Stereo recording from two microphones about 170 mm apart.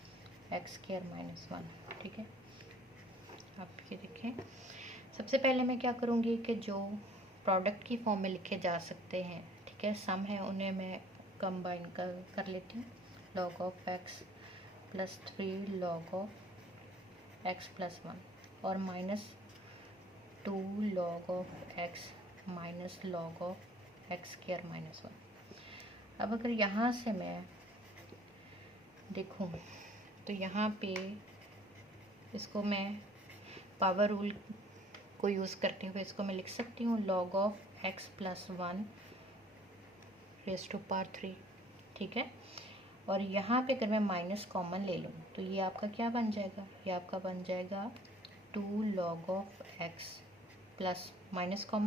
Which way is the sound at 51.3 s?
35° right (ahead or behind).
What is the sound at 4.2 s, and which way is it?
A woman's voice, 45° right (ahead or behind).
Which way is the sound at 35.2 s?
45° right (ahead or behind).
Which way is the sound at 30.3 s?
45° right (ahead or behind).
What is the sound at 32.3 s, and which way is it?
A woman's voice, 35° right (ahead or behind).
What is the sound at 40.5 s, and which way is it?
A woman's voice, 40° right (ahead or behind).